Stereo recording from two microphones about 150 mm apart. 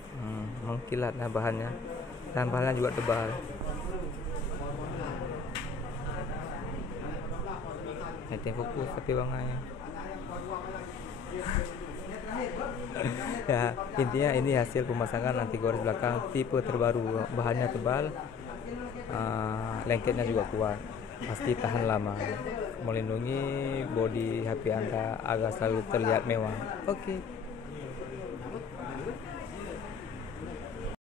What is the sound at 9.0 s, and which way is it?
Speech, 25° left (ahead or behind).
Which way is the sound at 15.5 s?
15° left (ahead or behind).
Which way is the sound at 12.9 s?
20° left (ahead or behind).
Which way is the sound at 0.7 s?
20° left (ahead or behind).